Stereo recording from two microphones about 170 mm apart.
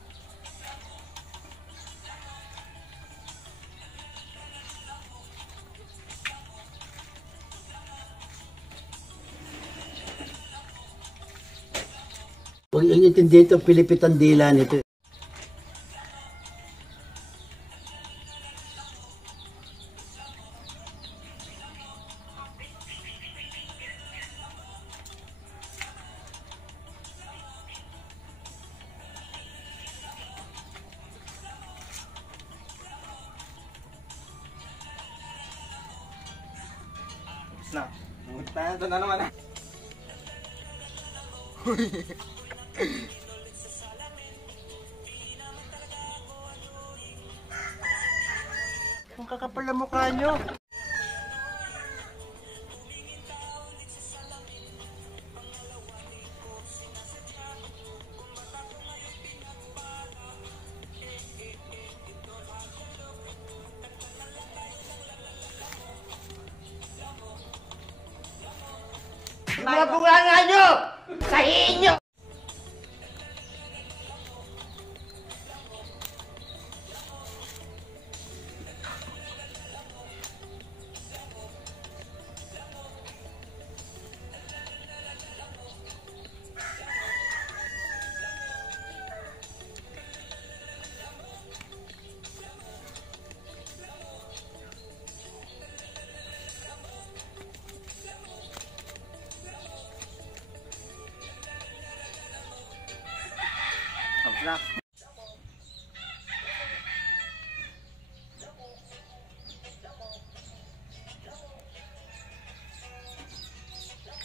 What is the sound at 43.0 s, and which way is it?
Music, 30° right (ahead or behind).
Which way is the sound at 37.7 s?
5° right (ahead or behind).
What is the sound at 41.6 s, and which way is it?
Speech, centre (ahead or behind).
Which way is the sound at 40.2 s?
30° right (ahead or behind).